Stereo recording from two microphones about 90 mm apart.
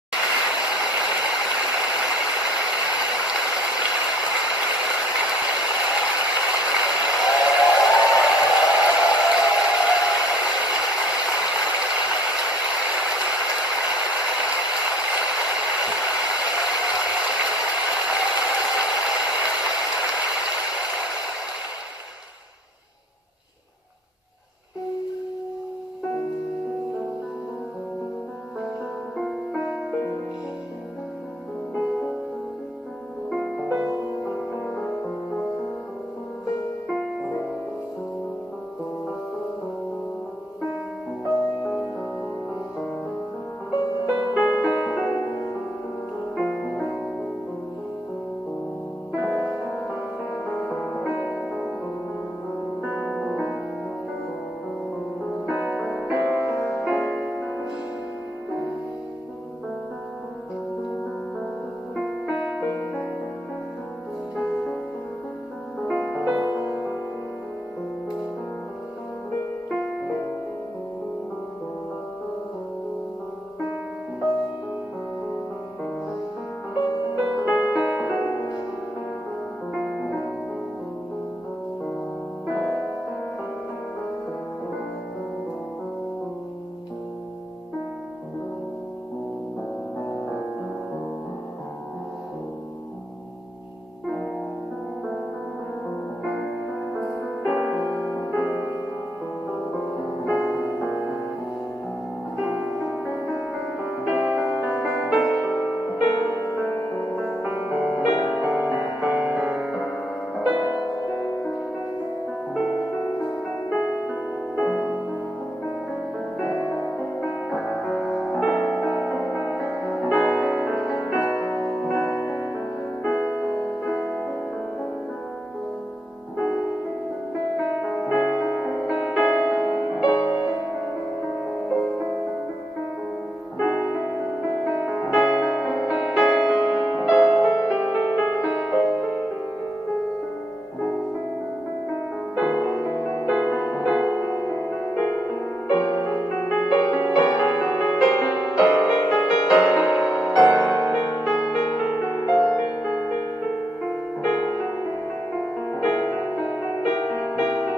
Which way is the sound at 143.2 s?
10° right (ahead or behind).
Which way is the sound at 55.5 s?
15° right (ahead or behind).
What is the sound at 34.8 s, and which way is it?
Music, 25° left (ahead or behind).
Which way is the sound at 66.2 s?
15° right (ahead or behind).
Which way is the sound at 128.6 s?
10° right (ahead or behind).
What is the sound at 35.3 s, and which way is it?
Music, 10° left (ahead or behind).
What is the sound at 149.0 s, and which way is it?
Music, 50° left (ahead or behind).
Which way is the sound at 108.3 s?
10° right (ahead or behind).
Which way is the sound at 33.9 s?
20° right (ahead or behind).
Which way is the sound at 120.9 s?
40° left (ahead or behind).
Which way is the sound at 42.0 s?
25° left (ahead or behind).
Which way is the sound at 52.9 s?
10° right (ahead or behind).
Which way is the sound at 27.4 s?
5° left (ahead or behind).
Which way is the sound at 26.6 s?
15° right (ahead or behind).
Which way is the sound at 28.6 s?
10° right (ahead or behind).